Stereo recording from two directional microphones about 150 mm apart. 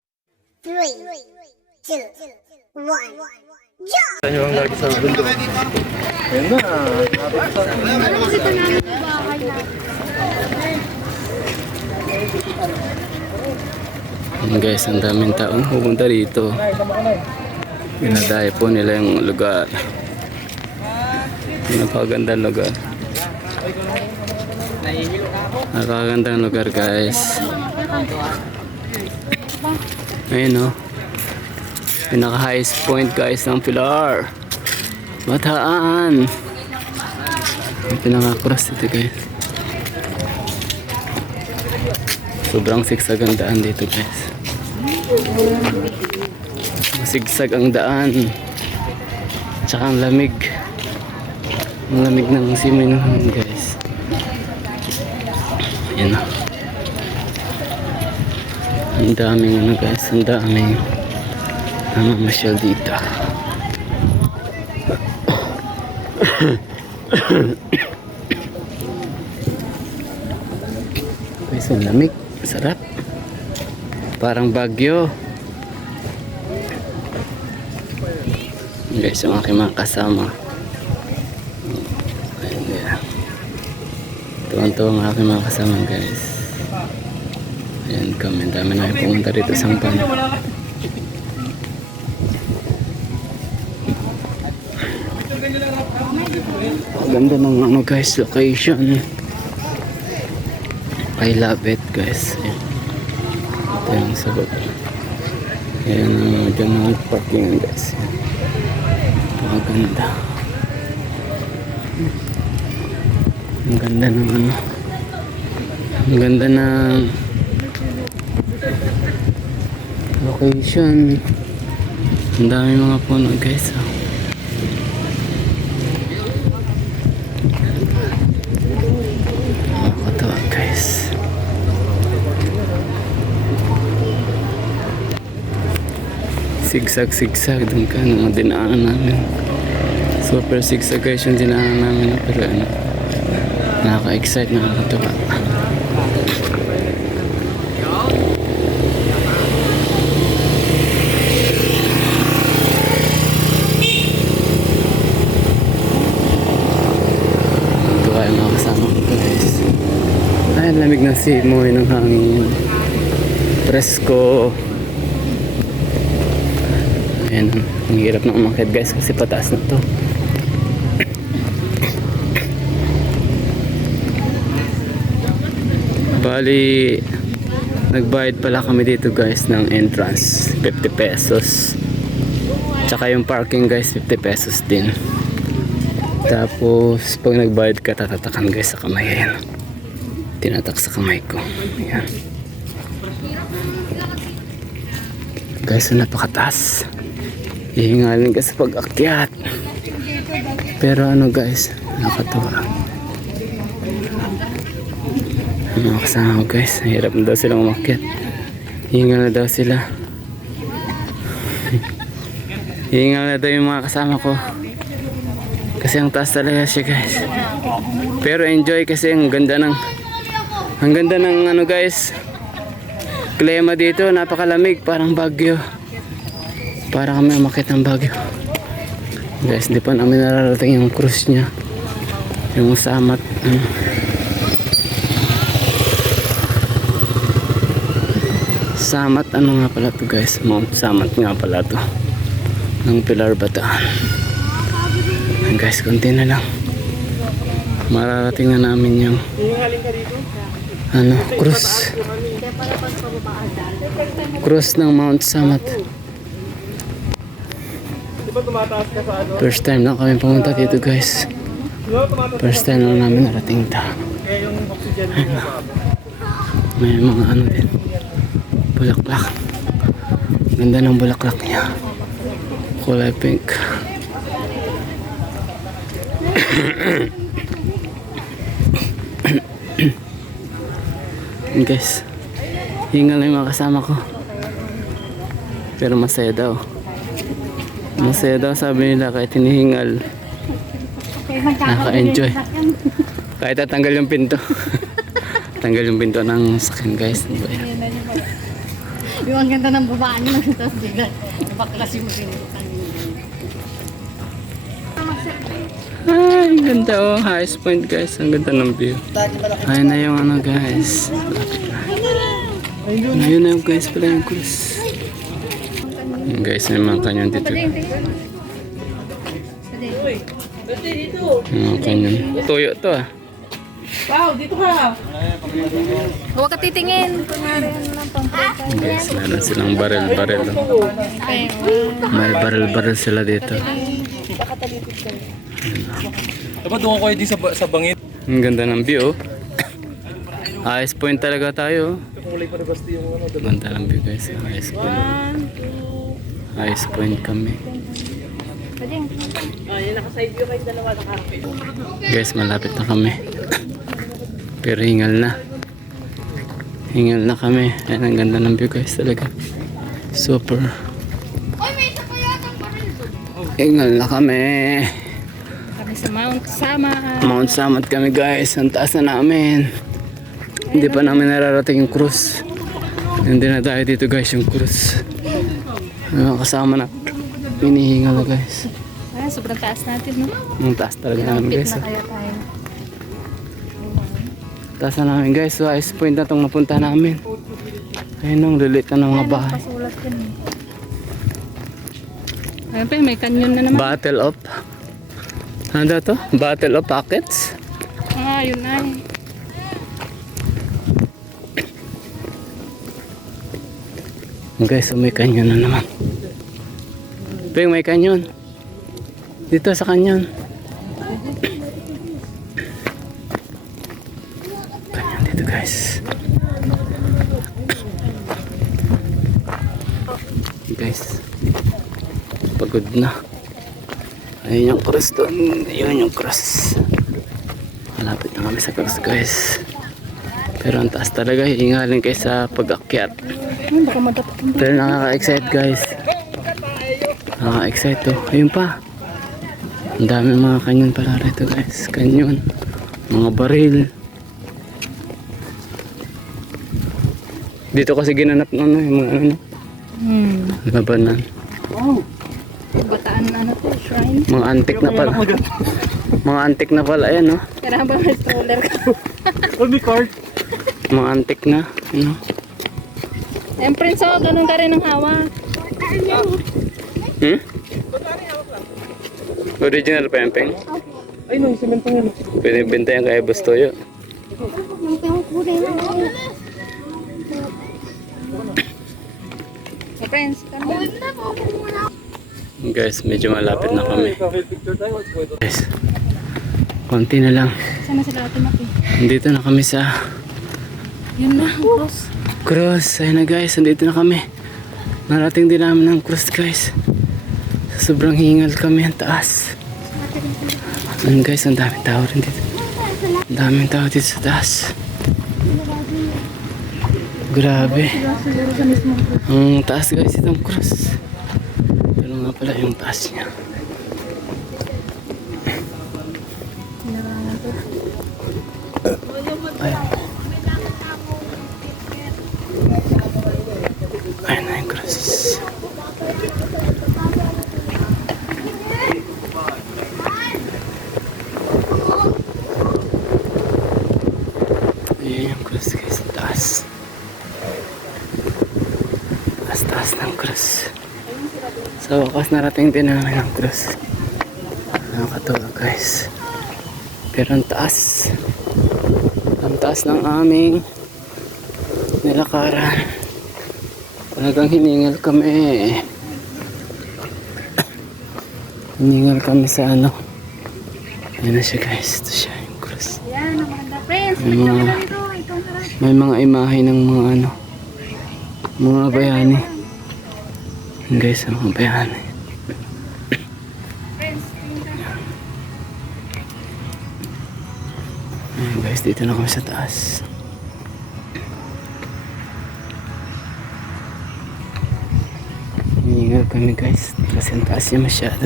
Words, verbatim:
three, two, one, jump! Saan yung lagi sa bundok? Ayun na. Ano makita namin yung bahay natin? Guys, ang daming taong pupunta dito. Pinadayo po nila yung lugar. Napakagandang lugar. Napakagandang lugar, guys. Ayun, no? Pinaka highest point, guys, ng Pilar. Bataan. Pinaka cross ito, guys. Sobrang sigsag ang daan dito, guys. Sigsag ang daan. Tsaka ang lamig. Ang lamig ng siminahan, guys. Ayan na. Ang daming ano, guys. Ang daming namamasyal dito. Guys, ang lamig. Sarap. Parang Bagyo. Guys, yung aking mga kasama. Tuwang-tuwang ang aking mga kasama, guys. Ayan kami. Dami na pumunta rito sa Sampan. Ganda ng ano, guys, location. I love it, guys. Ayan. Ito yung sagot. Ayan ang uh, dyan ang parking, guys. Ang ganda. Ang ganda ng ano. Ang ganda ng location. Ang dami mga puno, guys. Oh. Nakakatawa, guys. Sigsag-sigsag dun ka ng dinaanan namin. Super sigsag, guys, yung dinaanan namin. Pero ano, nakaka-excite, nakakatawa. Tuwa yung mga kasama ko, guys. Ay, lamig ng simoy ng hangin. Presko. Ayan, ang hirap na umakyat guys kasi pataas na to. Bali, nagbayad pala kami dito guys ng entrance, fifty pesos. Tsaka yung parking guys, fifty pesos din. Tapos pag nagbayad ka, tatatakan guys sa kamay. Ayan, tinatak sa kamay ko. Ayan guys, napakataas. Ihingalin ka sa pag-akyat. Pero ano guys, nakatuwa. Ano kasama ko guys, hirap na daw silang umakyat. Hihingal na daw sila. Hihingal na daw yung mga kasama ko. Kasi ang taas talaga siya guys. Pero enjoy kasi ang ganda ng ang ganda ng ano guys, klima dito, napakalamig, parang Baguio. Para kami umakyat ng Baguio. Guys, hindi pa namin nararating yung cruise niya. Yung samat. Ano. Samat, ano nga pala to guys? Mount Samat nga pala to. Ng Pilar Bataan. And guys, konti na lang. Mararating na namin yung ano, cruise. Cruise ng Mount Samat. First time lang kami pumunta dito guys. First time lang namin narating ito. May mga ano din, bulaklak. Ganda ng bulaklak niya, kulay pink. Guys, hingal na yung mga kasama ko. Pero masaya daw. Masaya daw sabi nila kahit hinihingal. Naka-enjoy. Kahit tatanggal yung pinto. Tanggal yung pinto ng sakin guys. Yung ang ganda ng babaan nyo. Tapos bigla napaklas yung pinto. Ay, ganda oh. Highest point guys. Ang ganda ng view. Ayun na yung ano guys. Ayun na yung guys pala yung cruise. Ayun guys, may mga kanyon dito. Mga kanyon. Tuyo to ah. Wow, dito ka. Huwag ka titingin. Guys, meron silang baril-baril. May baril-baril sila dito. Dapat doon ako kayo sa, sa bangin. Ang ganda ng view. Highest point talaga tayo. Ganda ng view guys. Highest point. Highest point kami. Guys, malapit na kami. Pero hingal na. Hingal na kami. Ayan, ang ganda ng view guys talaga. Super. Hingal na kami. Kami sa Mount Samat. Mount Samat kami guys. Ang taas na namin. Hindi pa namin nararating yung cruise. Hindi na tayo dito guys yung cruise. Ang kasama na. Hinihingal na guys. Ah, sobrang taas natin no? Ang taas talaga namin guys. Na kaya tayo. Taas na namin guys. So ice point na itong napunta namin. Ayun ang lilit na ng mga bahay. Ayun pa, may canyon na naman. Battle of ano to? Battle of Pockets? Ah, yun na eh. Guys, so may canyon na naman. Peng, may canyon. Dito sa canyon. Canyon dito guys. Guys. Pagod na. Ayun yung cross doon. Ayun yung cross. Malapit na kami sa cross guys. Pero ang taas talaga. Hingalin kayo sa pag-akyat. Pero nakaka-excite guys. Nakaka-excite to. Ayun pa. Ang dami mga kanyon pala rito guys. Kanyon. Mga baril. Dito kasi ginanap na ano, yung mga ano. Hmm. Labanan. Wow. Bataan na ano to, shrine. Mga antik na pala. Mga antik na pala, ayan no. Kailangan ba may stroller ka? All me card. Mga antik na, ano. Ayan Prince, oh, ganun ka rin ang hawak. Hmm? Original pa yan, Peng? Ay no, sementong yan. Pwede benta yan kaya Bustoyo. Prince, ganun. Guys, medyo malapit na kami. Guys, konti na lang. Sana sila ito na eh. Dito na kami sa yun na, cross. Cross, ayun na guys, andito na kami. Narating din namin ng cross guys. Sobrang hingal kami, ang taas. Ayun guys, ang daming tao rin dito. Ang daming tao dito sa taas. Grabe. Ang taas guys itong cross. Pero nga pala yung taas niya. Ay. Ayun na yung cross. Ayun yung cross guys, taas. Taas ng cross. Sa wakas narating din namin ang cross. Nakakatuwa guys. Pero ang taas. Ang taas ng aming nilakaran. Talagang hiningal kami. Hiningal kami sa ano. Ayan na siya guys. Ito siya yung cross. May mga, may mga imahe ng mga ano. Mga bayani. Guys, mga bayani. Ayan guys, dito na kami sa taas. Hiningal kami guys. Kasi ang taas niya masyado.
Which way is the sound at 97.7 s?
Centre (ahead or behind).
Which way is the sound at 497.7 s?
10° left (ahead or behind).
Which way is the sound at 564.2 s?
Centre (ahead or behind).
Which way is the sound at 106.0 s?
40° right (ahead or behind).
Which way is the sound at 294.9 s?
75° right (ahead or behind).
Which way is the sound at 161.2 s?
15° left (ahead or behind).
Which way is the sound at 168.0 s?
Centre (ahead or behind).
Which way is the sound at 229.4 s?
5° left (ahead or behind).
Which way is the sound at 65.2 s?
30° left (ahead or behind).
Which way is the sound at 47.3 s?
Centre (ahead or behind).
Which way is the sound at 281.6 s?
15° right (ahead or behind).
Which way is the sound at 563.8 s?
25° left (ahead or behind).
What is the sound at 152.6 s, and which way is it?
Vehicle, 50° right (ahead or behind).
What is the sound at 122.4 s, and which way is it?
Speech, 5° left (ahead or behind).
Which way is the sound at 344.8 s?
55° right (ahead or behind).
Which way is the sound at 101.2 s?
5° left (ahead or behind).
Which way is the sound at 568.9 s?
5° left (ahead or behind).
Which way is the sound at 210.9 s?
10° left (ahead or behind).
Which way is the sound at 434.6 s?
20° left (ahead or behind).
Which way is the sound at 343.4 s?
5° left (ahead or behind).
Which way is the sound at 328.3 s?
5° right (ahead or behind).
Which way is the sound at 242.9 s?
Centre (ahead or behind).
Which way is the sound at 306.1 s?
5° left (ahead or behind).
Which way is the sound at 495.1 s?
15° left (ahead or behind).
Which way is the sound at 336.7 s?
60° left (ahead or behind).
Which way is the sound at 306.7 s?
5° left (ahead or behind).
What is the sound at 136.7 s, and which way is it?
Speech, 10° left (ahead or behind).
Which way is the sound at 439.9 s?
5° left (ahead or behind).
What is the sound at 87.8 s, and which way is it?
Speech, 10° left (ahead or behind).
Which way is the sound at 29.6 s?
35° right (ahead or behind).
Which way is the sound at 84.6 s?
10° left (ahead or behind).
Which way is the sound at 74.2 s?
5° left (ahead or behind).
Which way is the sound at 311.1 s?
35° left (ahead or behind).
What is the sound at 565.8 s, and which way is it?
Speech, centre (ahead or behind).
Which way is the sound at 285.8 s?
15° right (ahead or behind).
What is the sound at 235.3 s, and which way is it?
Vehicle, 40° left (ahead or behind).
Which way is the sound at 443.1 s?
10° left (ahead or behind).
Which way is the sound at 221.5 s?
Centre (ahead or behind).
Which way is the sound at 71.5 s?
25° left (ahead or behind).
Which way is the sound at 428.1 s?
15° left (ahead or behind).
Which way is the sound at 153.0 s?
65° right (ahead or behind).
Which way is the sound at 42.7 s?
5° left (ahead or behind).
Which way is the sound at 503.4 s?
5° left (ahead or behind).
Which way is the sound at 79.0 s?
Centre (ahead or behind).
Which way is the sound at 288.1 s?
15° right (ahead or behind).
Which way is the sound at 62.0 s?
10° left (ahead or behind).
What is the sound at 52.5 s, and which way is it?
Speech, 15° right (ahead or behind).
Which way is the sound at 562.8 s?
5° left (ahead or behind).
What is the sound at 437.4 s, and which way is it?
Speech, 15° left (ahead or behind).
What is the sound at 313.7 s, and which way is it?
Speech, centre (ahead or behind).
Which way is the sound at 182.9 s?
10° left (ahead or behind).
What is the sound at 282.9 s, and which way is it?
Speech, 15° right (ahead or behind).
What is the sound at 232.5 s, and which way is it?
Speech, 10° left (ahead or behind).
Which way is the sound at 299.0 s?
50° right (ahead or behind).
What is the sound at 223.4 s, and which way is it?
Speech, 10° left (ahead or behind).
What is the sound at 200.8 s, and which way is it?
Speech, 15° left (ahead or behind).